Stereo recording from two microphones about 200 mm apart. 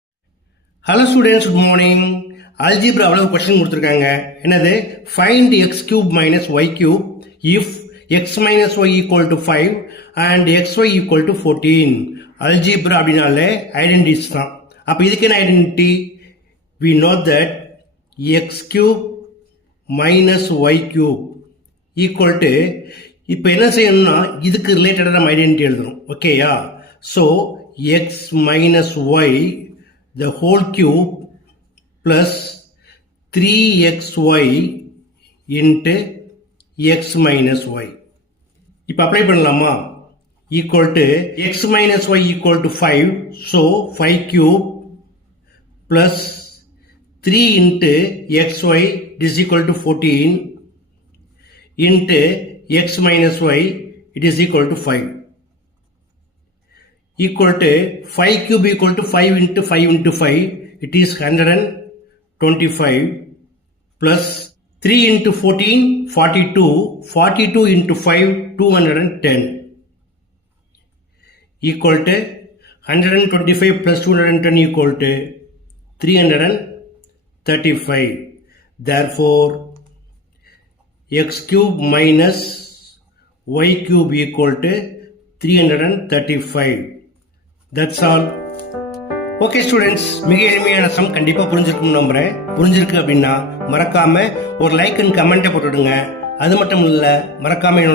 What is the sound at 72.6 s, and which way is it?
Speech, 55° left (ahead or behind).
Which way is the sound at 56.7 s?
50° left (ahead or behind).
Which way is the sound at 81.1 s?
50° left (ahead or behind).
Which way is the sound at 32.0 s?
55° left (ahead or behind).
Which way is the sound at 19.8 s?
55° left (ahead or behind).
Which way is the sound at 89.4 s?
60° left (ahead or behind).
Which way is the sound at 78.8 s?
50° left (ahead or behind).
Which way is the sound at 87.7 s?
50° left (ahead or behind).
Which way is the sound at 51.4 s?
50° left (ahead or behind).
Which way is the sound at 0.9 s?
60° left (ahead or behind).